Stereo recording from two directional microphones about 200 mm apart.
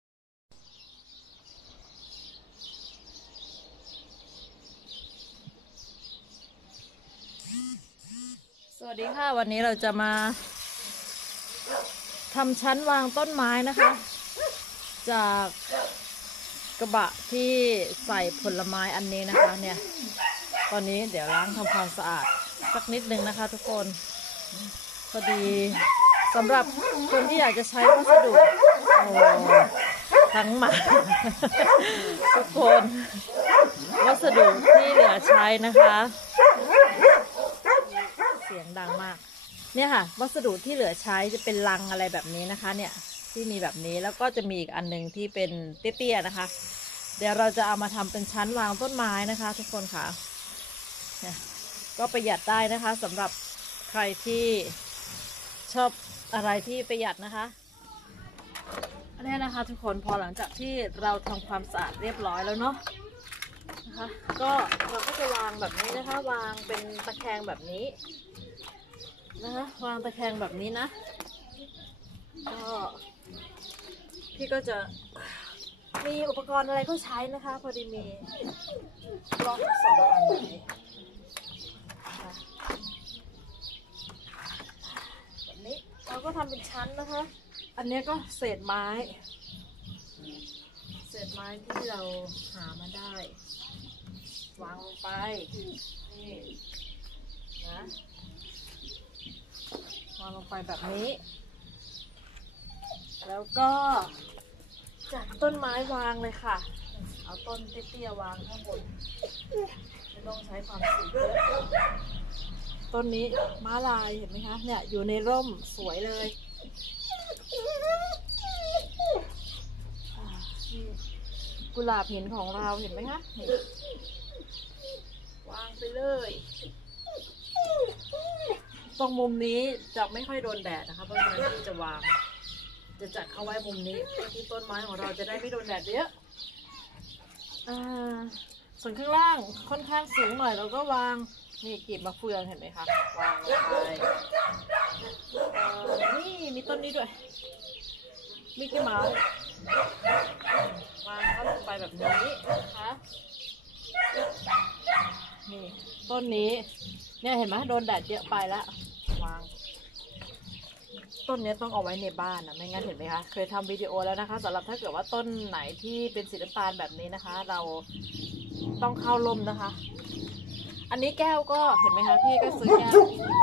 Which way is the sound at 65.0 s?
10° left (ahead or behind).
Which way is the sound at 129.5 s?
Centre (ahead or behind).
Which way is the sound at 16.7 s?
5° left (ahead or behind).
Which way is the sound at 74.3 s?
5° right (ahead or behind).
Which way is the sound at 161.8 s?
15° right (ahead or behind).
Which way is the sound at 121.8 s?
20° right (ahead or behind).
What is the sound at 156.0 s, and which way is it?
Speech, 30° right (ahead or behind).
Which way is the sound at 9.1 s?
5° right (ahead or behind).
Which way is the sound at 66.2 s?
Centre (ahead or behind).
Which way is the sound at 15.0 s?
15° left (ahead or behind).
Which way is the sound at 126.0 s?
Centre (ahead or behind).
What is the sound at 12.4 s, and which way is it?
Speech, 10° left (ahead or behind).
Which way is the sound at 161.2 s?
5° right (ahead or behind).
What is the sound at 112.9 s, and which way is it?
Speech, 25° right (ahead or behind).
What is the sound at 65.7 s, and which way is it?
Speech, 10° left (ahead or behind).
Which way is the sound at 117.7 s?
15° right (ahead or behind).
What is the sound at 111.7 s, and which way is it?
Dog, 50° right (ahead or behind).